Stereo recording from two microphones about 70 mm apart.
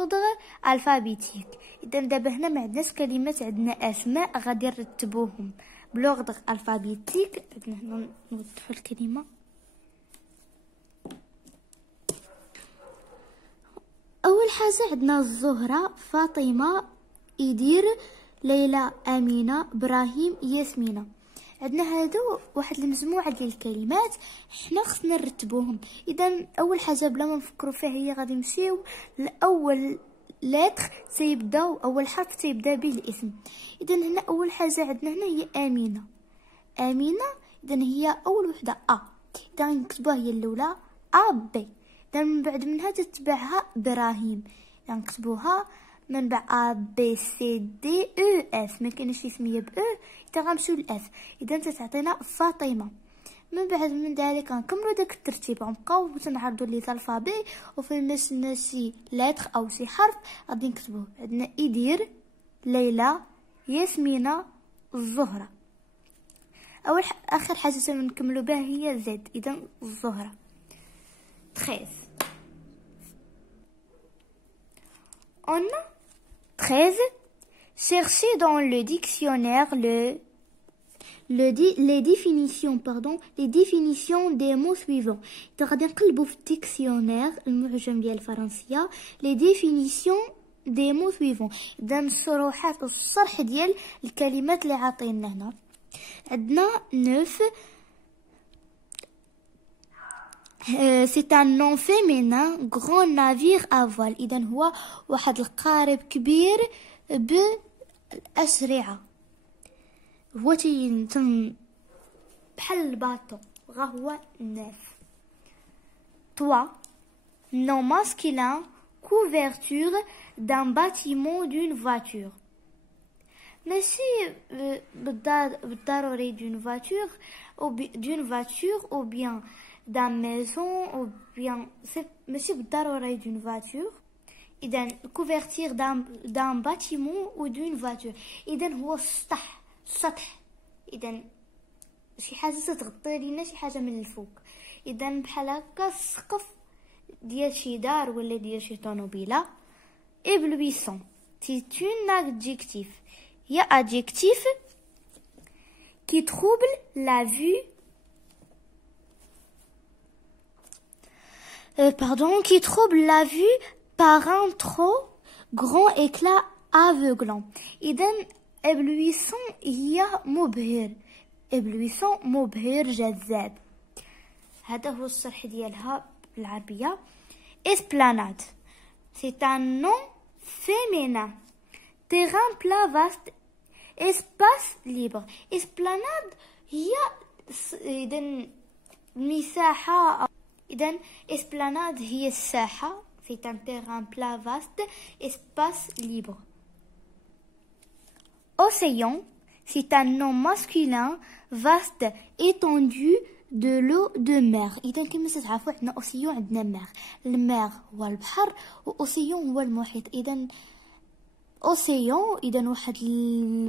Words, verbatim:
الفابيتيك. اذا دابا هنا ما عندناش كلمات، عندنا اسماء غادي نرتبوهم بلوغدغ الفابيتيك. عندنا هنا نوضحوا الكلمه. اول حاجه عندنا الزهره، فاطمه، إدير، ليلى، امينه، ابراهيم، ياسمينه. عندنا هادو واحد المجموعه ديال الكلمات حنا خصنا نرتبوهم. اذا اول حاجه بلا ما نفكروا فيها هي غادي نمشيو لاول لتر تيبداو اول حرف تيبدا به الاسم. اذا هنا اول حاجه عندنا هنا هي امينه. امينه اذا هي اول وحده ا، اذا نكتبوها هي الاولى ا بي. اذا من بعد منها تتبعها ابراهيم، اذا نكتبوها من بعد ا بي سي دي او اف، ما كاينش شي سميه ب او، اذا غنمشيو لاف. اذا تتعطينا فاطمه. من بعد من ذلك غنكملوا داك الترتيب، غنبقاو تنعرضوا لي الفابي وفين ما شفنا شي لتر او شي حرف غادي نكتبوه. عندنا إدير، ليلى، ياسمينه، الزهره. اول ح... اخر حاجه تنكملوا بها هي زد، اذا الزهره. تخيس on treize. Cherchez dans le dictionnaire le le les définitions pardon les définitions des mots suivants. غادي نقلبوا في الديكسيونير المعجم ديال الفرنسيه les définitions des mots suivants. اذا الشروحات الشرح ديال الكلمات اللي عاطينا هنا. عندنا neuf. Euh, c'est un nom féminin, grand navire à voile. إذا هو واحد القارب كبير بالأسرعة، هو تن بحال الباطو، غا هو ناف. trois. Nom masculin, couverture d'un bâtiment d'une voiture. ماشي بالضروري d'une voiture ou d'une voiture ou bien d'un maison ou bien c'est ماشي بالضروري d'une voiture. اذا couverture d'un d'un bâtiment ou d'une voiture. اذا هو السطح، السطح، اذا شي حاجه تتغطي لينا شي حاجه من الفوق. اذا بحال هكا السقف ديال شي دار ولا ديال شي طوموبيله. éblouissant c'est un adjectif. Il y a adjectif qui trouble la vue euh, pardon qui trouble la vue par un trop grand éclat aveuglant. إذا éblouissant هي مبهر، éblouissant مبهر جذاب. هذا هو الشرح ديالها بالعربية. esplanade c'est un nom féminin. terrain plat vaste, espace libre. esplanade هي إذا مساحة. إذا esplanade هي الساحة. c'est un terrain plat vaste, espace libre. océan c'est un nom masculin, vaste étendue de l'eau de mer. إذا كما تعرفوا عندنا océan عندنا mer. المير هو البحر و océan هو المحيط. إذا océan إذا واحد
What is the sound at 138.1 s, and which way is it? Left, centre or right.
A woman's voice, right.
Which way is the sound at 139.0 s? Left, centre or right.
Centre.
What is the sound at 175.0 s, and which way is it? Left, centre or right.
A woman's voice, right.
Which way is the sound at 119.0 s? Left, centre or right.
Right.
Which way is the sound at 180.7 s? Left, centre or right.
Right.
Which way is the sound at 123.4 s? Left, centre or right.
Right.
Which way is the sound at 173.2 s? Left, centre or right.
Right.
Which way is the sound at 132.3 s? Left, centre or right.
Right.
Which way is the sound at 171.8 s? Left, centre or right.
Right.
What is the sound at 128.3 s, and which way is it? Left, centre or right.
A woman's voice, centre.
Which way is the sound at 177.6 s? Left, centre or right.
Centre.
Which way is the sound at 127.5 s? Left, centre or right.
Centre.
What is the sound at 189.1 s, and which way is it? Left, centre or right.
A woman's voice, centre.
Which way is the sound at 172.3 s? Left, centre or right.
Right.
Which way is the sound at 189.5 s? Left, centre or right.
Right.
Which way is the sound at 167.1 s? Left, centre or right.
Right.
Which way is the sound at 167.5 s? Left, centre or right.
Right.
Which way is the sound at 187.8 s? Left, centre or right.
Centre.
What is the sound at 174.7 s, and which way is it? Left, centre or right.
Speech, centre.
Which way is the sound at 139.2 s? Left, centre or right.
Right.